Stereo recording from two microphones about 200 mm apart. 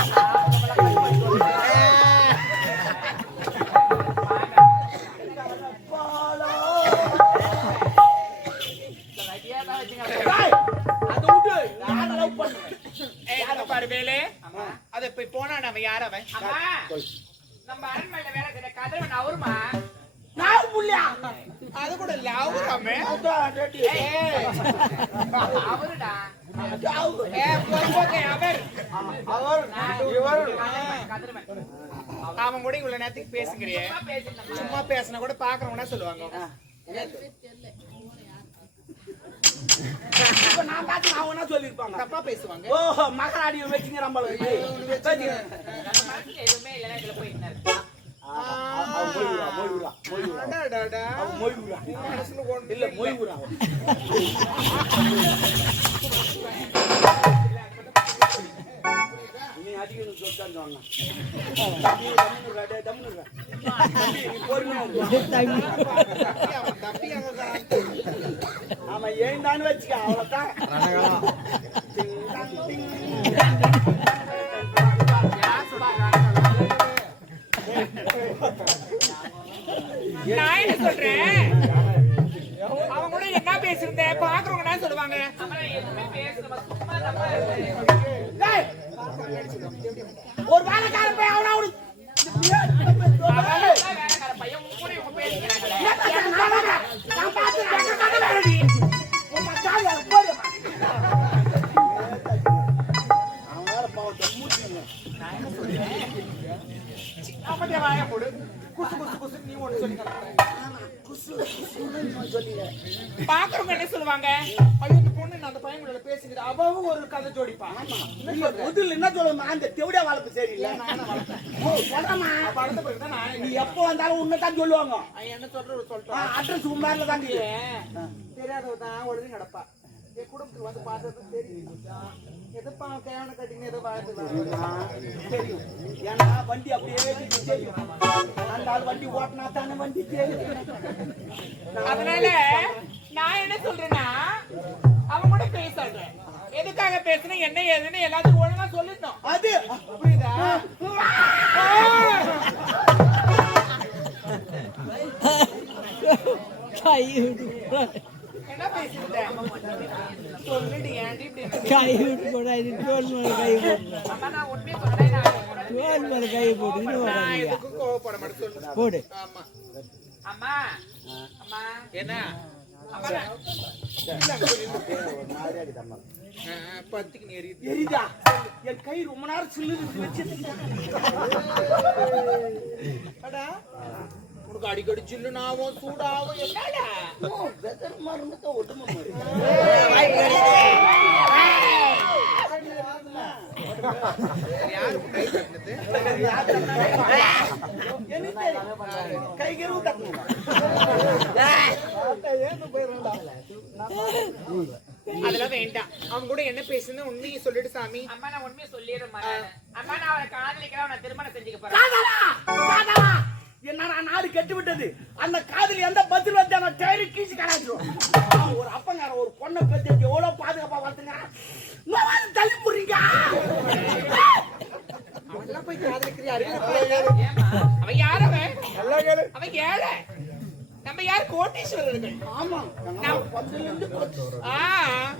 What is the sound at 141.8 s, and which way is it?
A woman's voice, 5° left (ahead or behind).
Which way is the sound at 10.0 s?
Centre (ahead or behind).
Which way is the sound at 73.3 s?
35° left (ahead or behind).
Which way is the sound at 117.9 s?
Centre (ahead or behind).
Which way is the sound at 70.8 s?
35° left (ahead or behind).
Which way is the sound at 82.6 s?
40° right (ahead or behind).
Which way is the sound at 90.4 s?
10° left (ahead or behind).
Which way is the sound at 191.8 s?
40° right (ahead or behind).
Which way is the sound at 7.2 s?
Centre (ahead or behind).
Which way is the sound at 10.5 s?
5° right (ahead or behind).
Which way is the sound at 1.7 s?
55° right (ahead or behind).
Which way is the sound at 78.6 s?
5° right (ahead or behind).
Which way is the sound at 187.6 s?
10° left (ahead or behind).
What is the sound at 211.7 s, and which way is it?
Music, 10° left (ahead or behind).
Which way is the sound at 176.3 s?
Centre (ahead or behind).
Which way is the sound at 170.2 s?
5° right (ahead or behind).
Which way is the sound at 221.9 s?
10° left (ahead or behind).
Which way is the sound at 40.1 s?
10° right (ahead or behind).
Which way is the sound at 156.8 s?
35° left (ahead or behind).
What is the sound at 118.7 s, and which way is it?
Speech, 15° left (ahead or behind).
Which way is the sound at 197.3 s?
45° right (ahead or behind).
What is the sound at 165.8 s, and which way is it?
A man's voice, 35° left (ahead or behind).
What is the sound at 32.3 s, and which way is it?
A man's voice, centre (ahead or behind).